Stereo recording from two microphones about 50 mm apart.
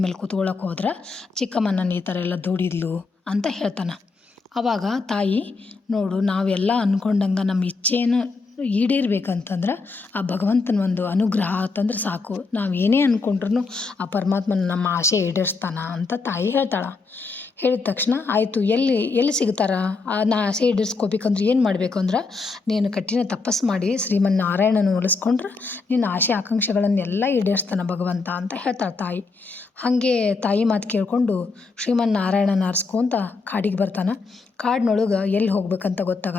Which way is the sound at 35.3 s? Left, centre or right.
Left.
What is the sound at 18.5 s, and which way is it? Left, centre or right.
A woman's voice, left.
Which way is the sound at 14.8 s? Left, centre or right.
Left.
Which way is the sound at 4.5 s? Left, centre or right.
Centre.